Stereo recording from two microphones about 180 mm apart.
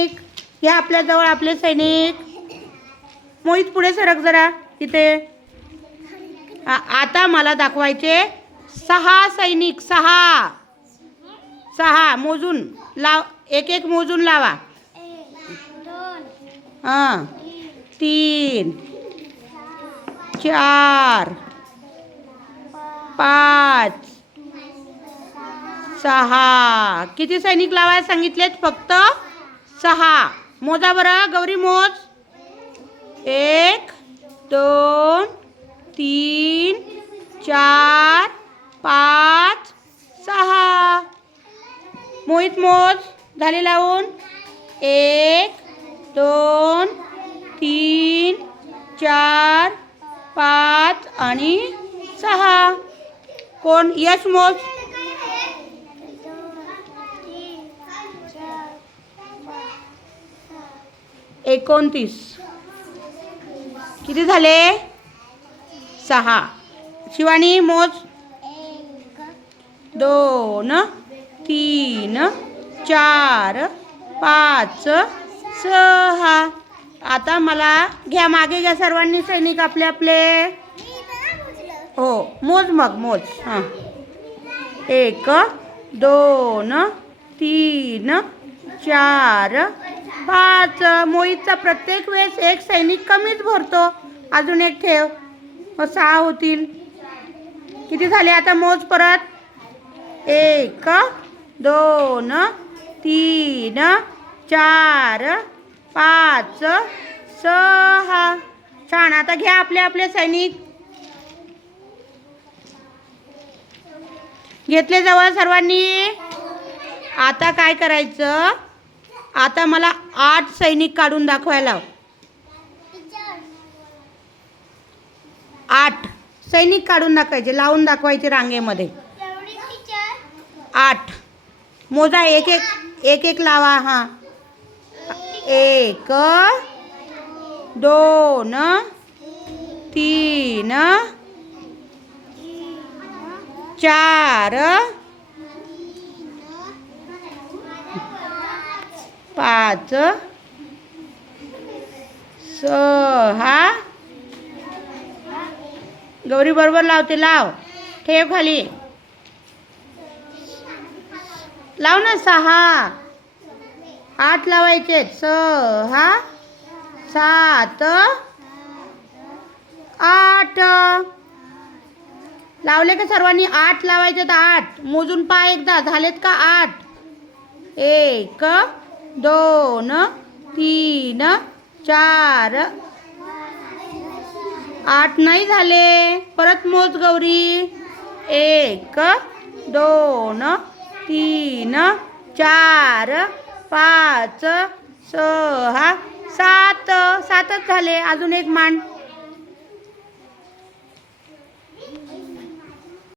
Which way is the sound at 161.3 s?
Centre (ahead or behind).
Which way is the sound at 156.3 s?
5° right (ahead or behind).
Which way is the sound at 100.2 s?
10° right (ahead or behind).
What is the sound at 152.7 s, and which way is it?
Speech, 5° right (ahead or behind).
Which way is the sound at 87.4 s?
10° right (ahead or behind).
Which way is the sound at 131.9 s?
5° left (ahead or behind).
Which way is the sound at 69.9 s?
Centre (ahead or behind).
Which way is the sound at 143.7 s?
Centre (ahead or behind).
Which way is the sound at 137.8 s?
10° left (ahead or behind).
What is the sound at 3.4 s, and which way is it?
A woman's voice, 10° right (ahead or behind).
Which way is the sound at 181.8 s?
25° left (ahead or behind).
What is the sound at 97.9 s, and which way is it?
A woman's voice, 20° right (ahead or behind).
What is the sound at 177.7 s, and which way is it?
A woman's voice, 25° left (ahead or behind).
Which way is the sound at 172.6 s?
25° left (ahead or behind).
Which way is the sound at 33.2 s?
Centre (ahead or behind).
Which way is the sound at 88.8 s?
5° right (ahead or behind).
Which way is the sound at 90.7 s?
5° right (ahead or behind).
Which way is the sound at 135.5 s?
20° left (ahead or behind).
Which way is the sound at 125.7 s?
Centre (ahead or behind).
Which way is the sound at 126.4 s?
20° left (ahead or behind).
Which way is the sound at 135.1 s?
25° left (ahead or behind).